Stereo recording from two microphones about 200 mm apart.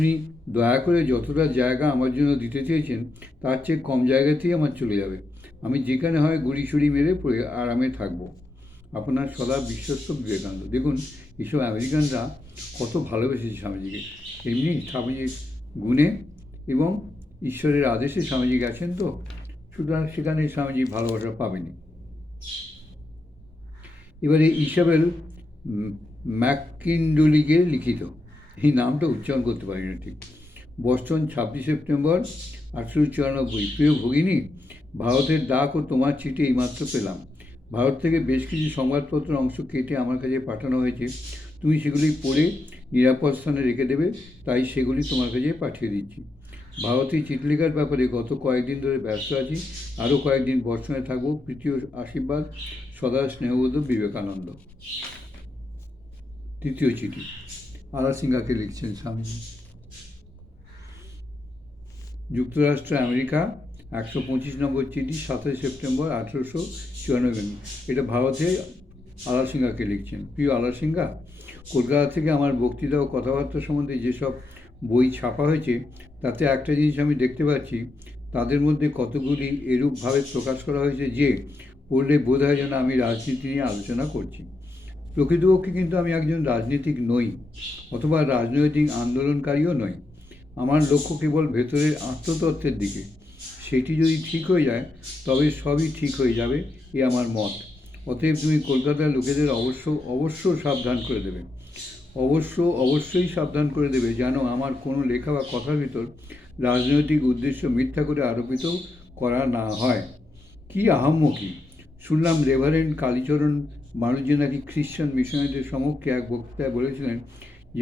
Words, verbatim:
আপনি দয়া করে যতটা জায়গা আমার জন্য দিতে চেয়েছেন তার চেয়ে কম জায়গাতেই আমার চলে যাবে। আমি যেখানে হয় গুড়ি ছুরি মেরে পড়ে আরামে থাকবো। আপনার সদা বিশ্বস্ত বিবেকানন্দ। দেখুন, এইসব আমেরিকানরা কত ভালোবেসেছে স্বামীজিকে। এমনি স্বামীজির গুণে এবং ঈশ্বরের আদেশে স্বামীজি গেছেন, তো সুতরাং সেখানে স্বামীজি ভালোবাসা পাবেনি। এবারে ইসাবেল ম্যাককিন্ডলিকে লিখিত, এই নামটা উচ্চারণ করতে পারি না ঠিক। বস্টন, ছাব্বিশ সেপ্টেম্বর আঠেরোশো চুরানব্বই। প্রিয় ভগিনী, ভারতের ডাক ও তোমার চিঠি এইমাত্র পেলাম। ভারত থেকে বেশ কিছু সংবাদপত্রের অংশ কেটে আমার কাছে পাঠানো হয়েছে। তুমি সেগুলি পড়ে নিরাপদ স্থানে রেখে দেবে, তাই সেগুলি তোমার কাছে পাঠিয়ে দিচ্ছি। ভারতে চিঠি লেখার ব্যাপারে গত কয়েকদিন ধরে ব্যস্ত আছি। আরও কয়েকদিন বর্ষণে থাকবো। তৃতীয় আশীর্বাদ, সদা স্নেহবোধ বিবেকানন্দ। তৃতীয় চিঠি আদা সিংহাকে লিখছেন স্বামীজি। যুক্তরাষ্ট্র আমেরিকা, একশো পঁচিশ নম্বর চিঠি, সাতাশে সেপ্টেম্বর আঠেরোশো চুরানব্বই। এটা ভারতে আদা সিংহাকে লিখছেন। প্রিয় আদা সিংহা, কলকাতা থেকে আমার বক্তৃতা ও কথাবার্তা সম্বন্ধে যেসব বই ছাপা হয়েছে তাতে একটা জিনিস আমি দেখতে পাচ্ছি, তাদের মধ্যে কতগুলি এরূপভাবে প্রকাশ করা হয়েছে যে পড়লে বোধ হয় যেন আমি রাজনীতি নিয়ে আলোচনা করছি। প্রকৃতপক্ষে কিন্তু আমি একজন রাজনীতিক নই, অথবা রাজনৈতিক আন্দোলনকারীও নই। আমার লক্ষ্য কেবল ভেতরের আত্মতত্ত্বের দিকে। সেটি যদি ঠিক হয়ে যায় তবে সবই ঠিক হয়ে যাবে, এ আমার মত। অতএব তুমি কলকাতার লোকেদের অবশ্য অবশ্য সাবধান করে দেবে, অবশ্য অবশ্যই সাবধান করে দেবে যেন আমার কোনো লেখা বা কথার ভিতর রাজনৈতিক উদ্দেশ্য মিথ্যা করে আরোপিত করা না হয়। কি আহাম্মকি! শুনলাম রেভারেন্ড কালীচরণ বানুজ্জে নাকি খ্রিশ্চান মিশনারিদের সমক্ষে এক বক্তৃতায় বলেছিলেন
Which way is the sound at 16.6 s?
10° right (ahead or behind).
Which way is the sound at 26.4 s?
10° right (ahead or behind).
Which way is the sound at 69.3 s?
10° right (ahead or behind).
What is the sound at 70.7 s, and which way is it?
A man's voice, 10° right (ahead or behind).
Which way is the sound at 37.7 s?
10° right (ahead or behind).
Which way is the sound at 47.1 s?
10° right (ahead or behind).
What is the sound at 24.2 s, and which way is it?
Speech, 10° right (ahead or behind).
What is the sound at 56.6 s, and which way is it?
Speech, 10° right (ahead or behind).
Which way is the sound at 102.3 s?
10° right (ahead or behind).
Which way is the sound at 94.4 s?
10° right (ahead or behind).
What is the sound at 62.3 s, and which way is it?
Speech, 10° right (ahead or behind).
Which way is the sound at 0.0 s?
10° right (ahead or behind).